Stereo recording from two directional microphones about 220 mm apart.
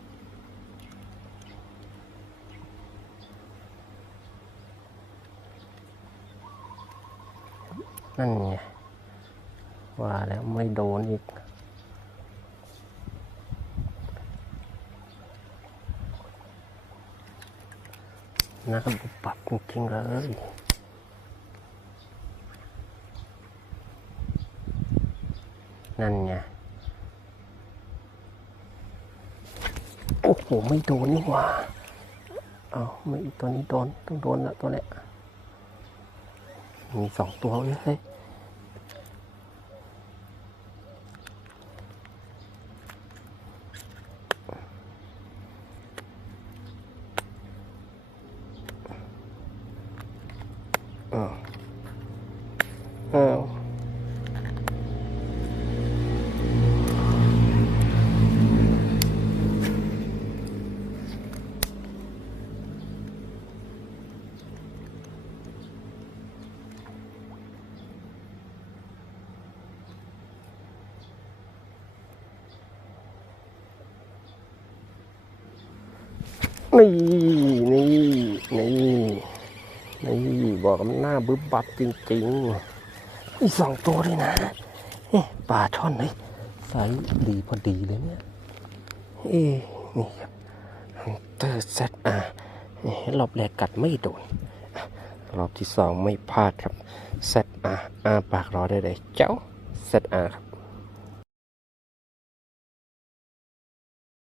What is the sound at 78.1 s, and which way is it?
Bird, 20° left (ahead or behind).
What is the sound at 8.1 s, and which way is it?
Speech, 5° left (ahead or behind).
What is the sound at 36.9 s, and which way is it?
Speech, centre (ahead or behind).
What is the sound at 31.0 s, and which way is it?
Speech, centre (ahead or behind).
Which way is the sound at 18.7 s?
10° left (ahead or behind).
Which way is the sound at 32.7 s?
5° left (ahead or behind).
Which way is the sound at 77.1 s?
5° left (ahead or behind).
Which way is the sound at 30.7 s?
20° left (ahead or behind).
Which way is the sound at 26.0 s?
5° left (ahead or behind).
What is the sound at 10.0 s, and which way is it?
Speech, 5° left (ahead or behind).